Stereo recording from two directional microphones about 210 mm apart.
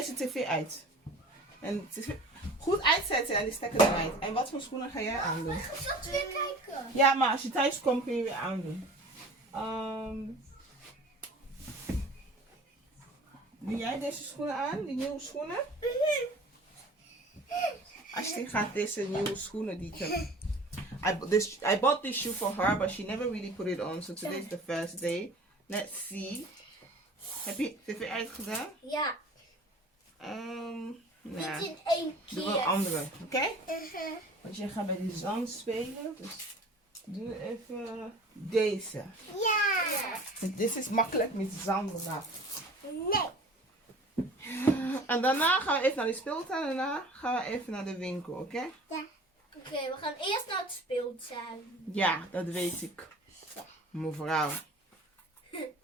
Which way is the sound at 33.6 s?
45° left (ahead or behind).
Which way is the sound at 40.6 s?
40° left (ahead or behind).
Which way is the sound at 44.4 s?
10° left (ahead or behind).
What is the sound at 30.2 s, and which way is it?
Speech, centre (ahead or behind).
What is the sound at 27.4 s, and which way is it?
Speech, 5° left (ahead or behind).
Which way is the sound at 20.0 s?
45° left (ahead or behind).